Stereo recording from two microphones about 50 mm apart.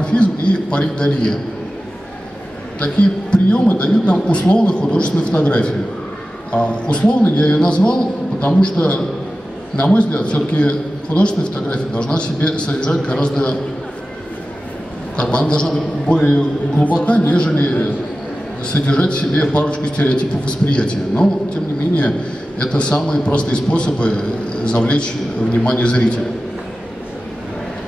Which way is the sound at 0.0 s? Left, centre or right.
Left.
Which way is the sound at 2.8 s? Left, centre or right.
Left.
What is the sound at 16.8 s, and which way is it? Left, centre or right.
A man's voice, left.